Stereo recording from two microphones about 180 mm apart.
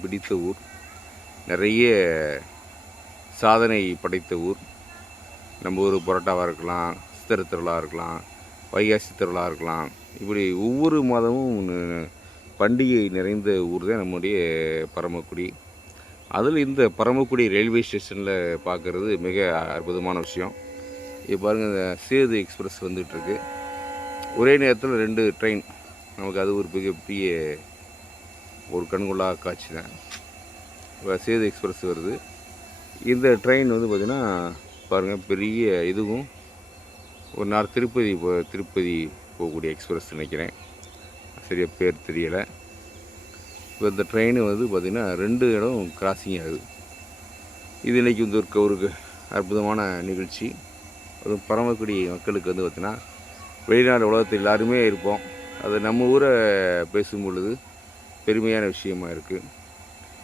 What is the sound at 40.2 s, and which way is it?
Speech, 5° left (ahead or behind).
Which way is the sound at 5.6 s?
5° left (ahead or behind).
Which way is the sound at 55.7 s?
10° left (ahead or behind).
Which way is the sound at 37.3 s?
5° left (ahead or behind).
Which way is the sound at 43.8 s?
Centre (ahead or behind).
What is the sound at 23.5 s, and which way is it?
Hum, 20° right (ahead or behind).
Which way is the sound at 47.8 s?
5° left (ahead or behind).